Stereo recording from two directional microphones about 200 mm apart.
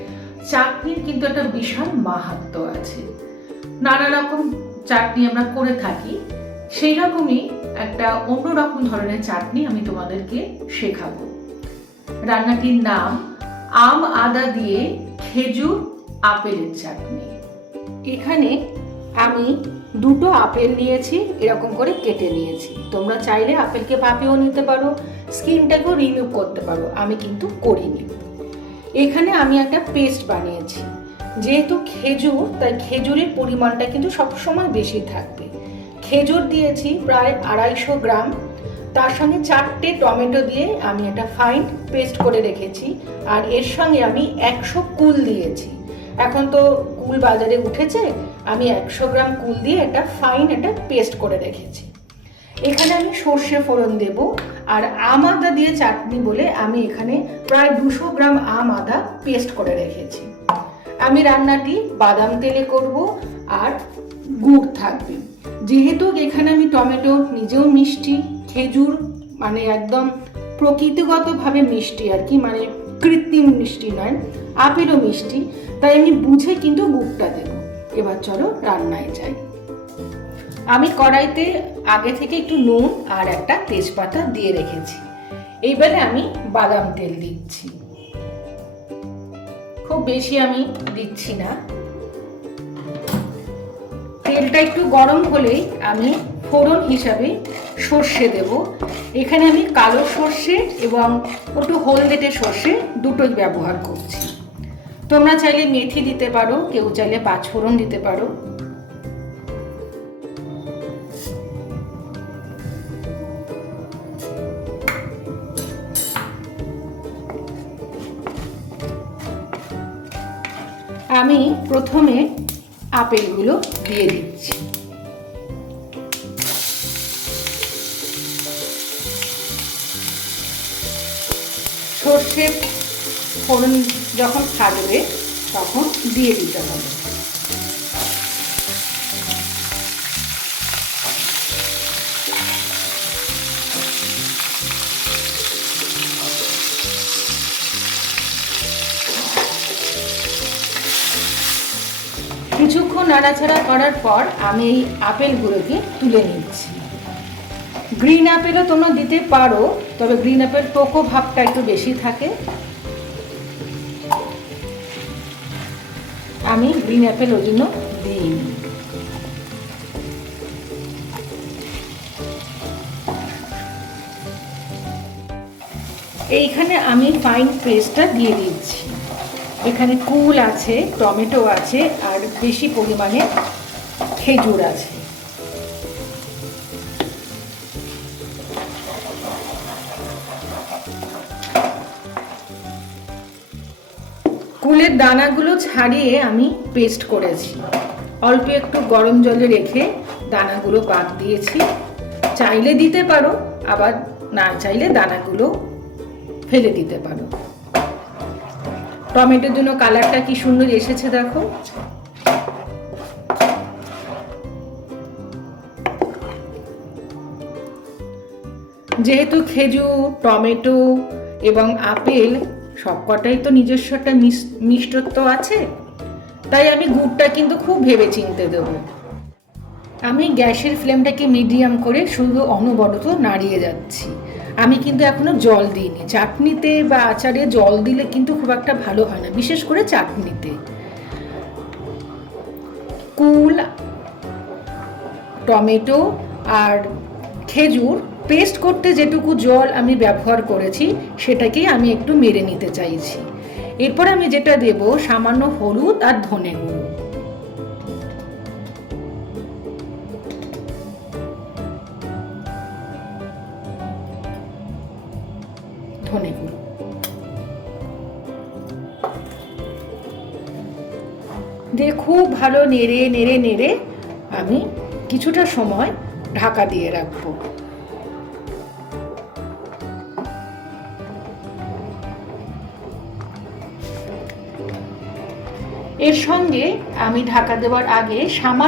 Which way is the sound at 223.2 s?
40° left (ahead or behind).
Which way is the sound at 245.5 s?
45° left (ahead or behind).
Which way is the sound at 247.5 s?
45° left (ahead or behind).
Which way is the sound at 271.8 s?
40° left (ahead or behind).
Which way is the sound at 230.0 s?
40° left (ahead or behind).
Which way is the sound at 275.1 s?
35° left (ahead or behind).